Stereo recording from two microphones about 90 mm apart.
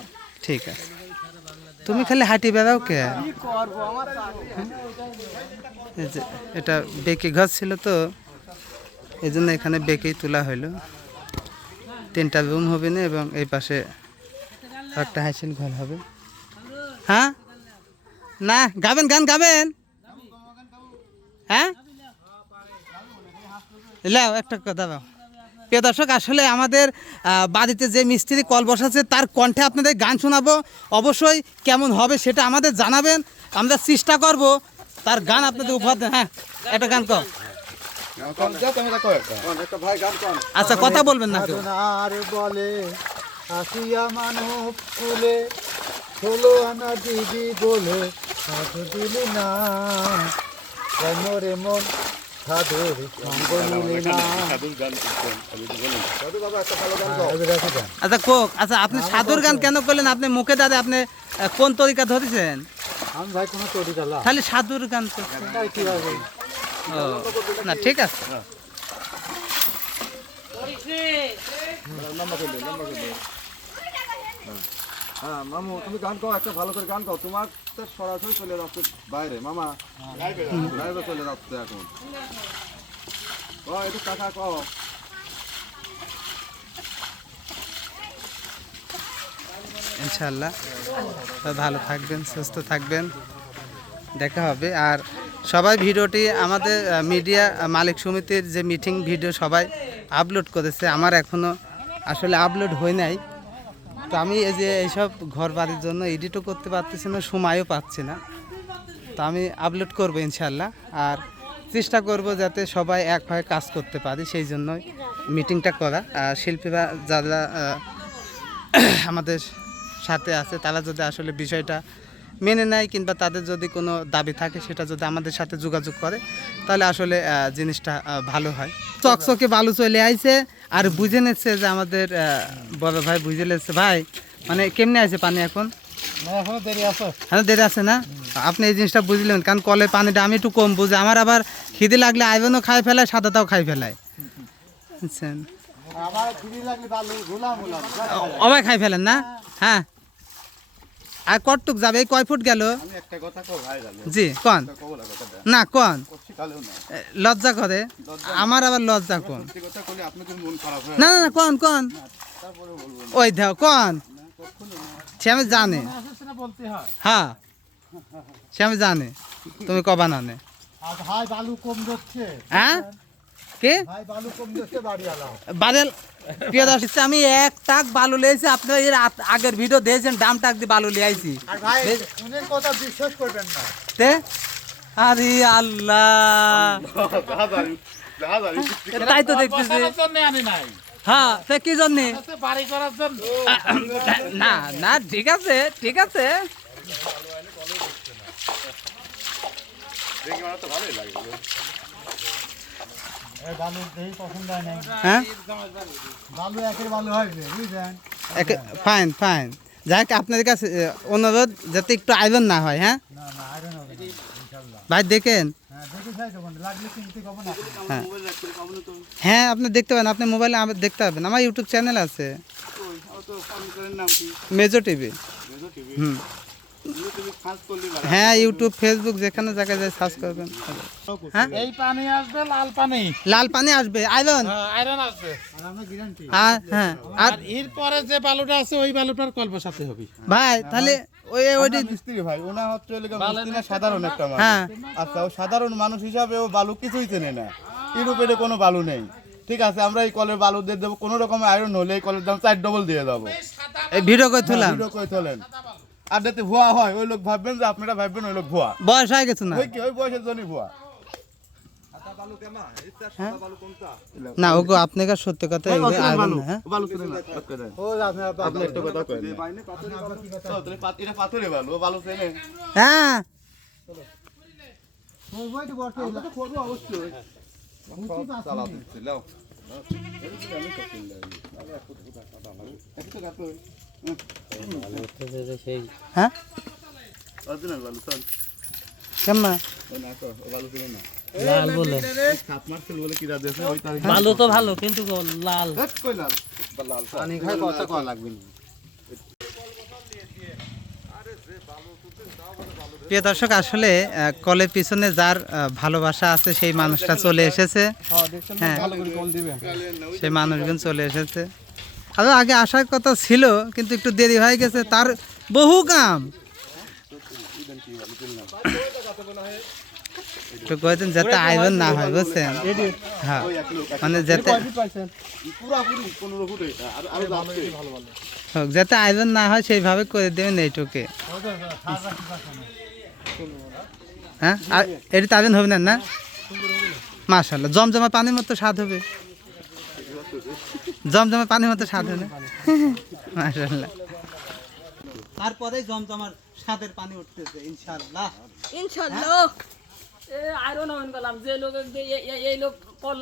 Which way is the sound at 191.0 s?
10° left (ahead or behind).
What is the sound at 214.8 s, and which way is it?
Speech, centre (ahead or behind).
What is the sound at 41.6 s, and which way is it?
Speech, 35° right (ahead or behind).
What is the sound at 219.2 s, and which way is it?
Speech, centre (ahead or behind).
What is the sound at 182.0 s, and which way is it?
Speech, 50° right (ahead or behind).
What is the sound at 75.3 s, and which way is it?
Speech, 40° left (ahead or behind).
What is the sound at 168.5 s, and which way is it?
Speech, 5° right (ahead or behind).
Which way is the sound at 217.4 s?
5° left (ahead or behind).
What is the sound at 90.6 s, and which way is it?
Speech, 40° right (ahead or behind).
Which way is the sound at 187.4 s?
20° left (ahead or behind).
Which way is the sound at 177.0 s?
15° left (ahead or behind).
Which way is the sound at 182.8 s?
30° right (ahead or behind).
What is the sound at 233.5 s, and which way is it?
Speech, centre (ahead or behind).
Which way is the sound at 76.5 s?
40° left (ahead or behind).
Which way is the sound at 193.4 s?
10° left (ahead or behind).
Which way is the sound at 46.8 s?
35° right (ahead or behind).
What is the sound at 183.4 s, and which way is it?
Speech, 35° right (ahead or behind).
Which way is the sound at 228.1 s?
5° right (ahead or behind).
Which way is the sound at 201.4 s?
60° right (ahead or behind).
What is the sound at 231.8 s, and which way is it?
Speech, 85° right.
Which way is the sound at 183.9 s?
30° left (ahead or behind).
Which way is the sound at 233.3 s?
10° right (ahead or behind).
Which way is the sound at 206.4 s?
45° right (ahead or behind).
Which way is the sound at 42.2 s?
25° right (ahead or behind).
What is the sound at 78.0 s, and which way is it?
Speech, 50° left (ahead or behind).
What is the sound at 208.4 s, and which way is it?
Speech, centre (ahead or behind).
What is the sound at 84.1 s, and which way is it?
Speech, 50° left (ahead or behind).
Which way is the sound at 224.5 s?
5° right (ahead or behind).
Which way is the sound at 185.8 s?
15° left (ahead or behind).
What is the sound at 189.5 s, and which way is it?
Speech, 45° left (ahead or behind).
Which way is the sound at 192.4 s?
20° right (ahead or behind).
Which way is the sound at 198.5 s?
60° right (ahead or behind).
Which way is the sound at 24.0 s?
5° left (ahead or behind).